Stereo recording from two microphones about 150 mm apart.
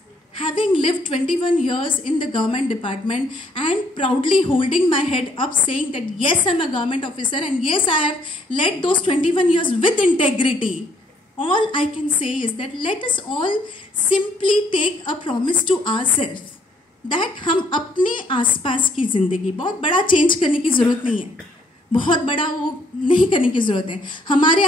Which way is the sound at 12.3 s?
35° left (ahead or behind).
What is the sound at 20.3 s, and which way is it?
A woman's voice, 35° left (ahead or behind).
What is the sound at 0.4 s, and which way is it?
A woman's voice, 35° left (ahead or behind).